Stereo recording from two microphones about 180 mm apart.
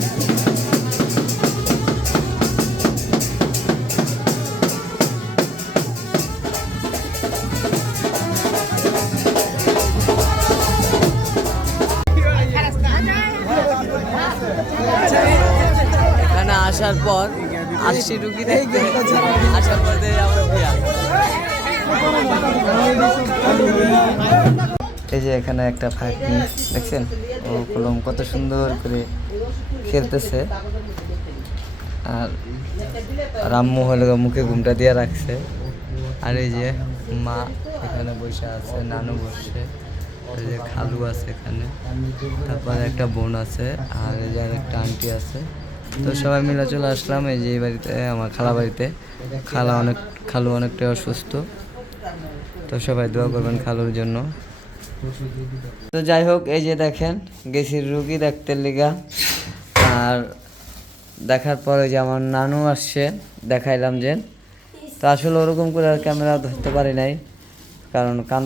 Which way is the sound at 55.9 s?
5° right (ahead or behind).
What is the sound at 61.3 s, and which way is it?
Speech, 5° right (ahead or behind).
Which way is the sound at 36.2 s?
Centre (ahead or behind).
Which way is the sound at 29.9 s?
10° left (ahead or behind).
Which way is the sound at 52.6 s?
10° right (ahead or behind).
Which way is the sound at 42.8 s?
5° left (ahead or behind).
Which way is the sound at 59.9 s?
10° left (ahead or behind).